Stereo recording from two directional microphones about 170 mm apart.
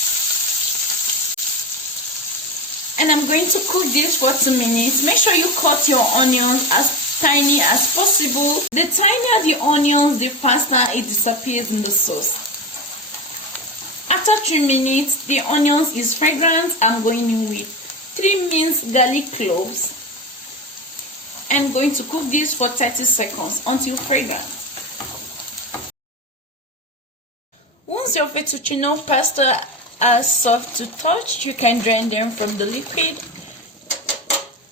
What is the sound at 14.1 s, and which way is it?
Speech, 40° left (ahead or behind).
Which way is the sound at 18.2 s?
45° left (ahead or behind).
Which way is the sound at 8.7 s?
45° left (ahead or behind).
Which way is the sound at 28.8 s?
40° left (ahead or behind).